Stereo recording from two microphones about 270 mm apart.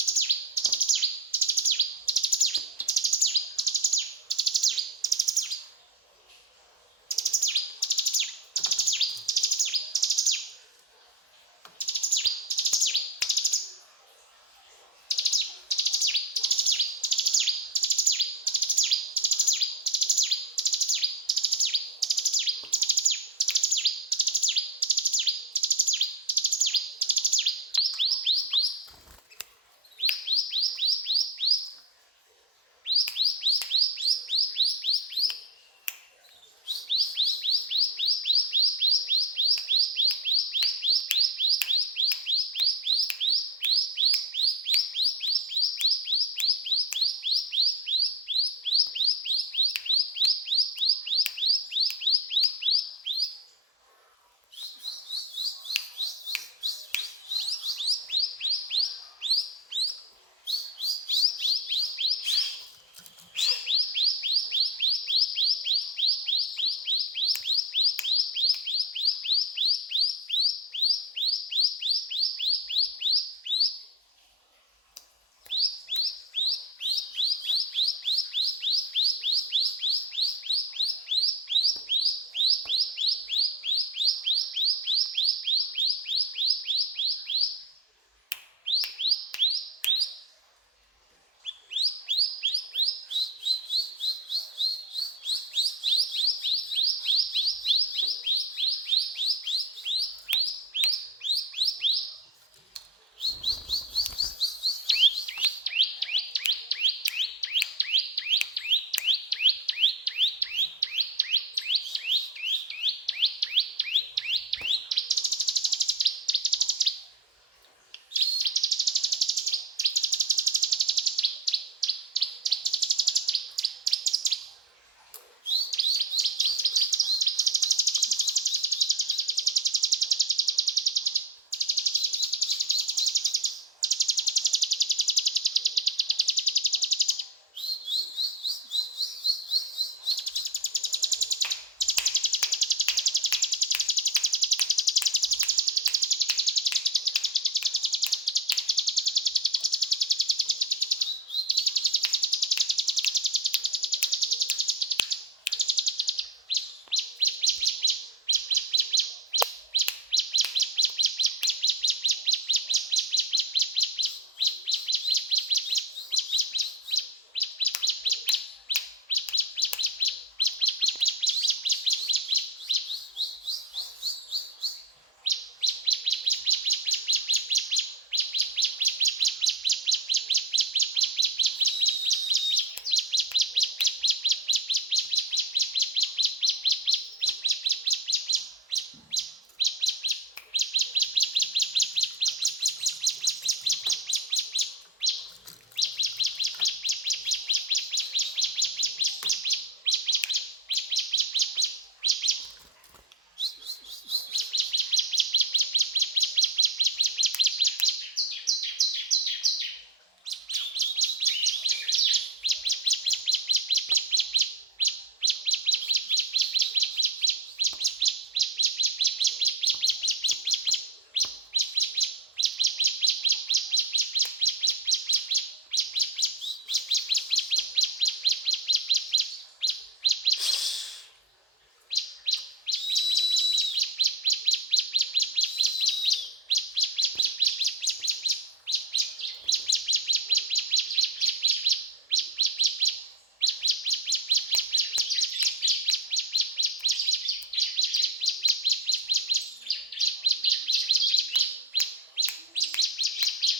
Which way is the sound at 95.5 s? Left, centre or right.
Centre.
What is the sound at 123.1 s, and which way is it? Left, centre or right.
Bird, centre.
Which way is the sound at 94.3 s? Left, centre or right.
Centre.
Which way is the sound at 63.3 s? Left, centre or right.
Centre.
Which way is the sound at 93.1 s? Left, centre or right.
Centre.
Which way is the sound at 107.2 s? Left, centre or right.
Centre.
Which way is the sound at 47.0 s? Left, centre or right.
Centre.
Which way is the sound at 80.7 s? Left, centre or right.
Centre.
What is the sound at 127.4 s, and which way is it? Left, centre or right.
Bird, centre.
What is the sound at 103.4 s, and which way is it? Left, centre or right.
Chirp, centre.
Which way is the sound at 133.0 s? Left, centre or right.
Centre.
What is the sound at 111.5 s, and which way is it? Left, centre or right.
Chirp tone, centre.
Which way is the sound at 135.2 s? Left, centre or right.
Centre.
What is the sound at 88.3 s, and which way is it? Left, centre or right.
Bird, centre.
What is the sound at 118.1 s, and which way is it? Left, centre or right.
Chirp, centre.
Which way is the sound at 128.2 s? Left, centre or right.
Centre.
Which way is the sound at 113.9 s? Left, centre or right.
Centre.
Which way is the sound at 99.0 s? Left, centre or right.
Centre.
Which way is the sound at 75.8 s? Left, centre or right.
Centre.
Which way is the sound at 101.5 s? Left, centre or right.
Centre.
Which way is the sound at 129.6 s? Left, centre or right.
Centre.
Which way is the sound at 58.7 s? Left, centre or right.
Centre.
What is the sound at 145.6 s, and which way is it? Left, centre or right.
Bird, centre.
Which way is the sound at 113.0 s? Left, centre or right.
Centre.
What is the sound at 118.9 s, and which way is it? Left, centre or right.
Bird, centre.